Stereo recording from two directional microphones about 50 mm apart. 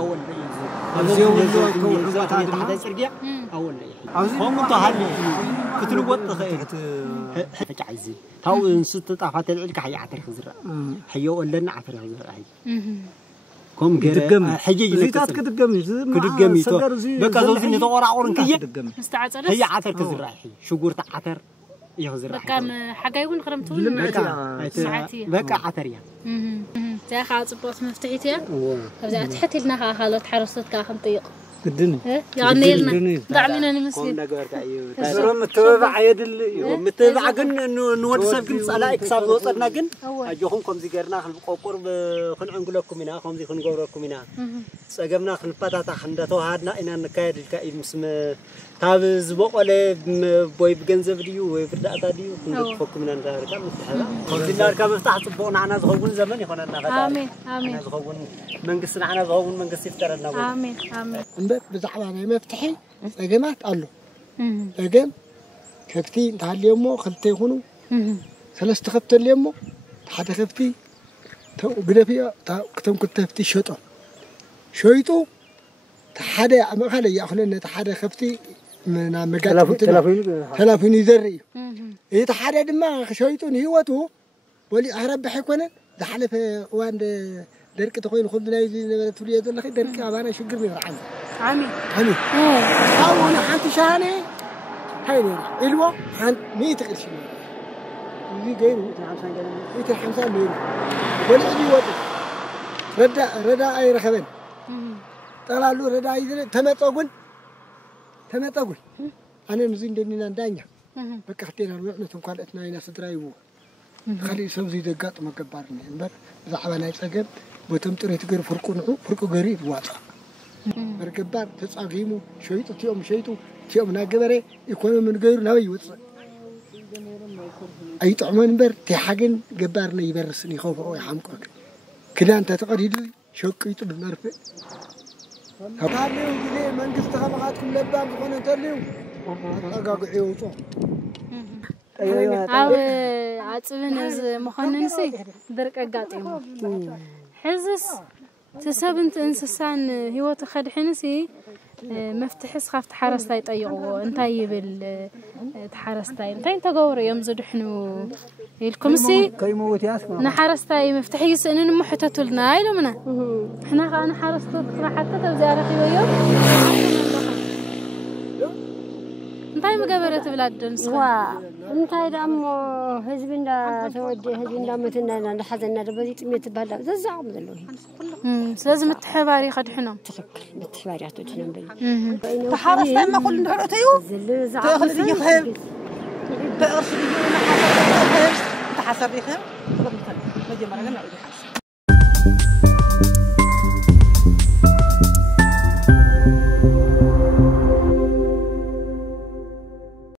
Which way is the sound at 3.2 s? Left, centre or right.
Right.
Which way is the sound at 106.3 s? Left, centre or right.
Centre.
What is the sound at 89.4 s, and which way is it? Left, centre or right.
Speech, right.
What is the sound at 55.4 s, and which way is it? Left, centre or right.
Speech, right.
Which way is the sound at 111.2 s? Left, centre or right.
Right.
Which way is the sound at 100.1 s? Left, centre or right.
Left.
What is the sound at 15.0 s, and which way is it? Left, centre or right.
Speech, right.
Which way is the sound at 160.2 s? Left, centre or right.
Right.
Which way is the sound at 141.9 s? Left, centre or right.
Right.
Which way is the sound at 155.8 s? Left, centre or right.
Right.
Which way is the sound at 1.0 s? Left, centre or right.
Centre.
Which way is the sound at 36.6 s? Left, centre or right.
Centre.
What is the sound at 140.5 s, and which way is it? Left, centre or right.
Vehicle, centre.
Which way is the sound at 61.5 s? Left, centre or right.
Centre.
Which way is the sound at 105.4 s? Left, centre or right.
Right.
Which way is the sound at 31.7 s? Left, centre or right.
Right.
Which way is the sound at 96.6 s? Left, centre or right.
Centre.